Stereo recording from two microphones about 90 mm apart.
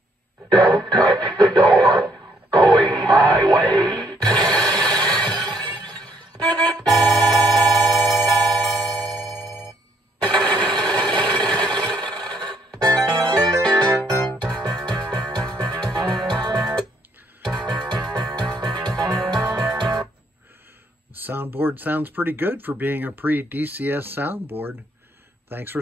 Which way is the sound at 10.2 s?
55° right (ahead or behind).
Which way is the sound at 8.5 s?
45° right (ahead or behind).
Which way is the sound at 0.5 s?
50° right (ahead or behind).